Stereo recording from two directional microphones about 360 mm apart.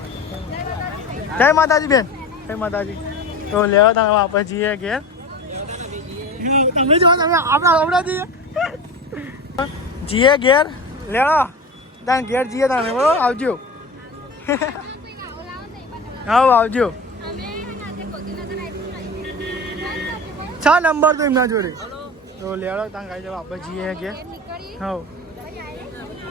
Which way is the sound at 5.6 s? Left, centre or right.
Centre.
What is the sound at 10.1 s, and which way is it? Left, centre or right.
Speech, centre.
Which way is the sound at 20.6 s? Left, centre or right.
Centre.